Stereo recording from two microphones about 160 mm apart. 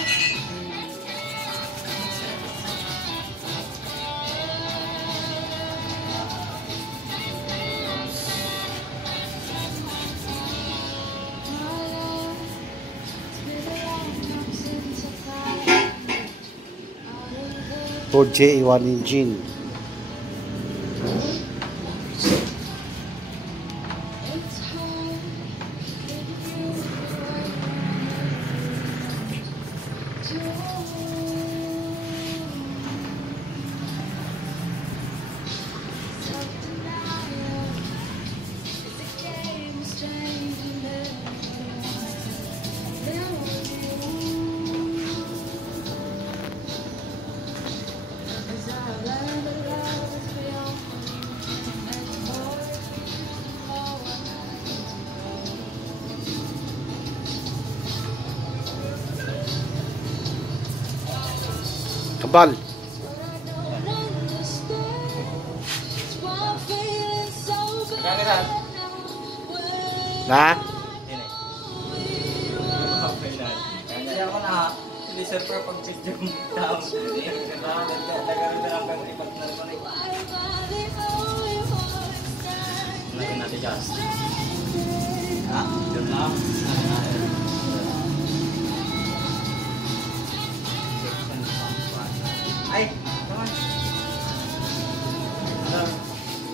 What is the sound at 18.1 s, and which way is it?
Speech, 20° right (ahead or behind).